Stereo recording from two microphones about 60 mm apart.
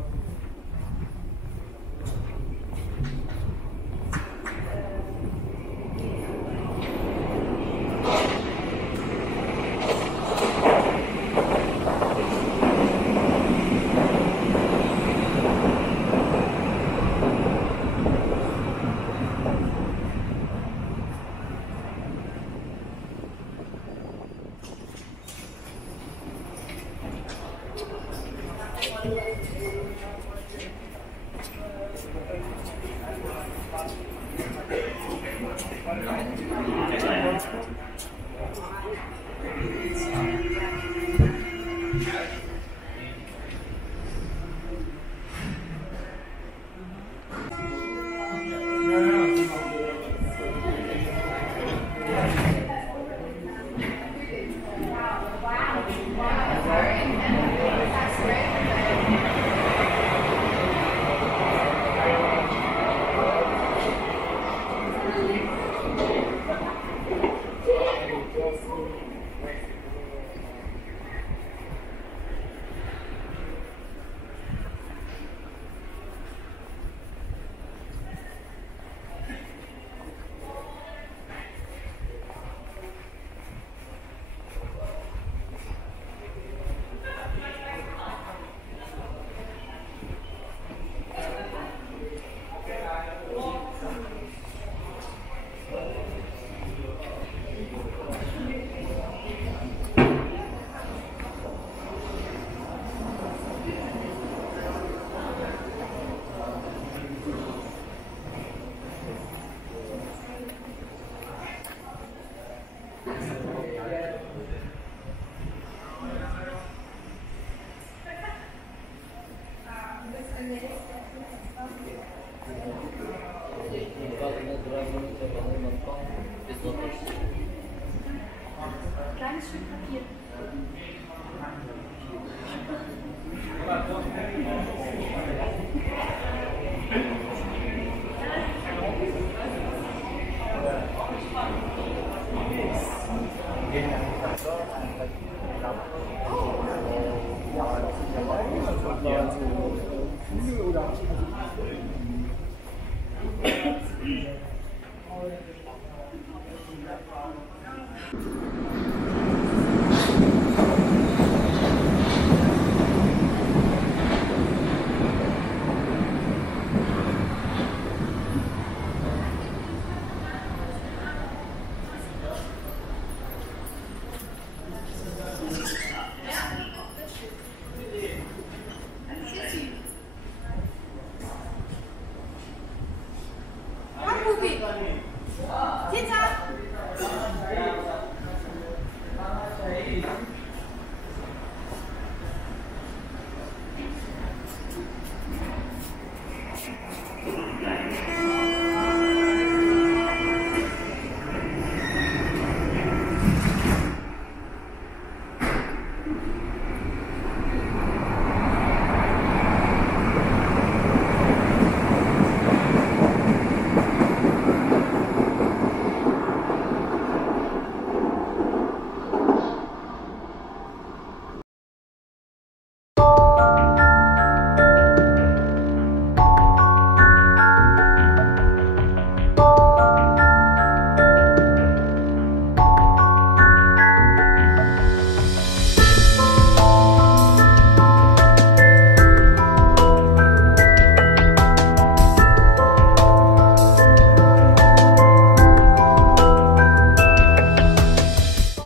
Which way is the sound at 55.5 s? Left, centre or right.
Centre.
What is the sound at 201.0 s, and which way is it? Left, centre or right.
Vehicle, centre.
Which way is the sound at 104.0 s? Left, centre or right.
Right.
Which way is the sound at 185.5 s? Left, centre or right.
Left.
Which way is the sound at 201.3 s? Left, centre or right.
Centre.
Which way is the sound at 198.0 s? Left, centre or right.
Left.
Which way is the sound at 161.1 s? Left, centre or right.
Centre.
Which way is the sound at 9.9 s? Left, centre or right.
Centre.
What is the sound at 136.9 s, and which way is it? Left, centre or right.
Train, centre.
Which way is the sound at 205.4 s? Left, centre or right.
Centre.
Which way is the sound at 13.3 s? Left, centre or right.
Centre.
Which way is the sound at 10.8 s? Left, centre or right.
Centre.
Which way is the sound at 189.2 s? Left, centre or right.
Left.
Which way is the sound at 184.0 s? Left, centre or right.
Left.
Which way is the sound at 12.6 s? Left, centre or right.
Centre.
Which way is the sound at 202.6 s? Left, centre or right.
Centre.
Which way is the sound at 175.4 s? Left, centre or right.
Left.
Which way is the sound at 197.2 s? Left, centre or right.
Centre.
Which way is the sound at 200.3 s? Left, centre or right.
Centre.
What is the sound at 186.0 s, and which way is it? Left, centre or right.
A woman's voice, left.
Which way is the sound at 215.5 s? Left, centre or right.
Centre.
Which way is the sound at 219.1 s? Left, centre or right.
Left.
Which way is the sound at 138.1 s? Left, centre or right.
Left.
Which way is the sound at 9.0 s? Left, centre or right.
Centre.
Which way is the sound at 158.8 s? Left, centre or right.
Left.